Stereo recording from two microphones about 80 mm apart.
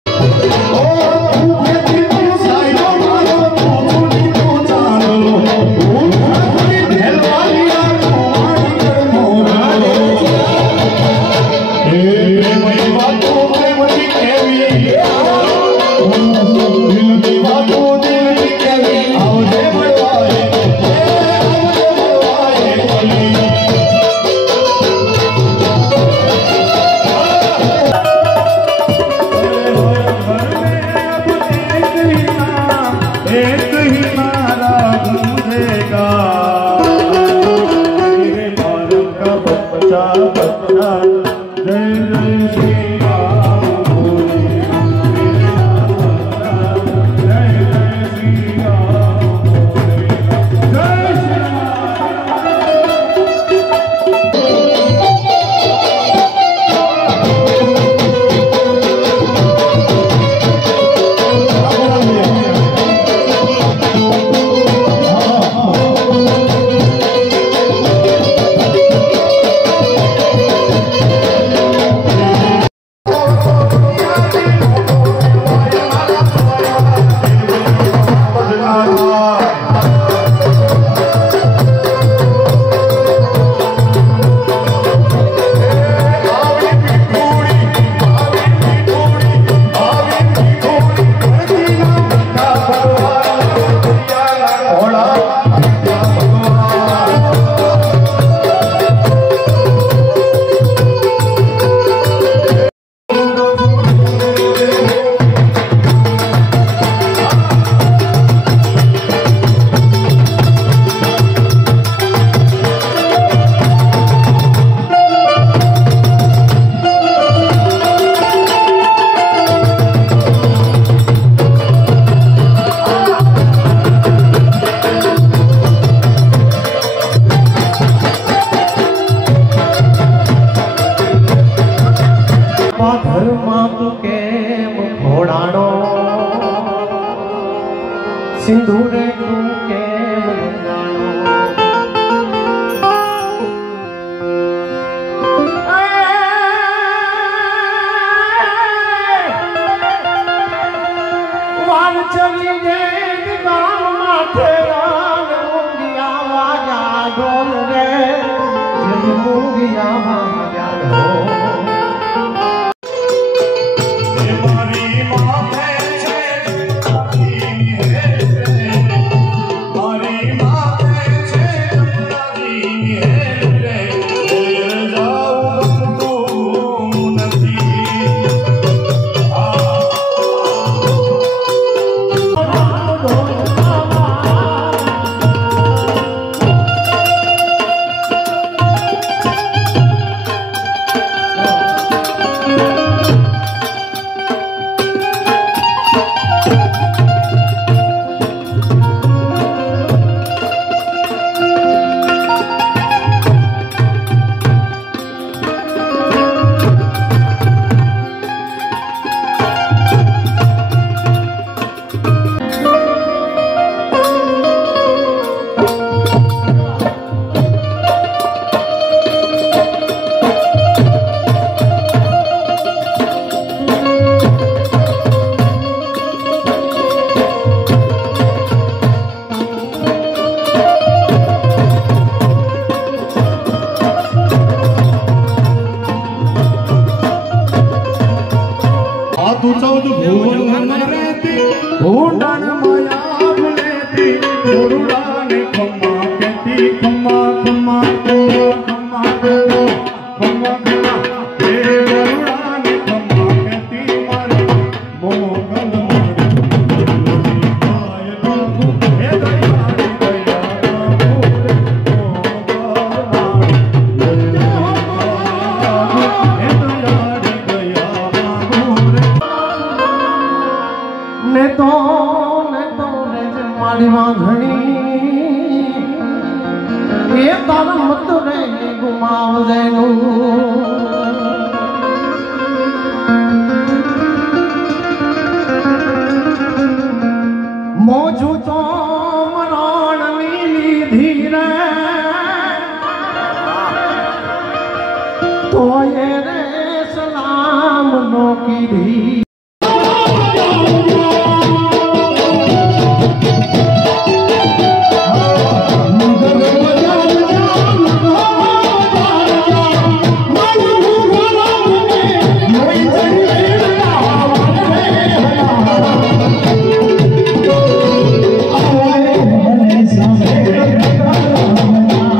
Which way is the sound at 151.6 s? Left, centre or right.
Centre.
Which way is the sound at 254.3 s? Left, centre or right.
Centre.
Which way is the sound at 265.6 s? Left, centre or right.
Left.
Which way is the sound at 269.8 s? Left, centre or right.
Centre.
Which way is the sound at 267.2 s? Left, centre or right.
Left.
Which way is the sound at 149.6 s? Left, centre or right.
Centre.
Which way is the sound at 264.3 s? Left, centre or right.
Left.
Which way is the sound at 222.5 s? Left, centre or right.
Centre.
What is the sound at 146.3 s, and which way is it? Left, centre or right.
Music, centre.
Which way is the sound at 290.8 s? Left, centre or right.
Centre.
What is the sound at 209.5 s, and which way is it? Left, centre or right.
Music, centre.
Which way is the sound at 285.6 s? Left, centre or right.
Centre.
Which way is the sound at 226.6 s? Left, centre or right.
Centre.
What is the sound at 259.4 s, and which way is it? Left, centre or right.
Music, centre.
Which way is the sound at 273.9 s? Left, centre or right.
Centre.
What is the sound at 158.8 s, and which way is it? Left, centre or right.
Music, centre.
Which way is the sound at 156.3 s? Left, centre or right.
Centre.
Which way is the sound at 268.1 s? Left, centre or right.
Left.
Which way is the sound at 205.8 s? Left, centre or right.
Left.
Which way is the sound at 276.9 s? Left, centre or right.
Centre.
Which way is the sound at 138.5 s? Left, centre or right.
Centre.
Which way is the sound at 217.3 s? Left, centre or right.
Centre.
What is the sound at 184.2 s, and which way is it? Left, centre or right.
Music, centre.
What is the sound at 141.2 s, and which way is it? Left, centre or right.
Music, centre.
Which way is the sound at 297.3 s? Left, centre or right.
Centre.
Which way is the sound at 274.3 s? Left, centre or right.
Centre.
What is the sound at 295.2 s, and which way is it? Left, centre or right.
Music, centre.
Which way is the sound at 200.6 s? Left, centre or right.
Centre.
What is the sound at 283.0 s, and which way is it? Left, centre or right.
Music, centre.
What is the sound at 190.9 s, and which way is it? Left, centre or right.
Music, centre.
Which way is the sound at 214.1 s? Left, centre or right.
Centre.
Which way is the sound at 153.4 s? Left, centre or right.
Centre.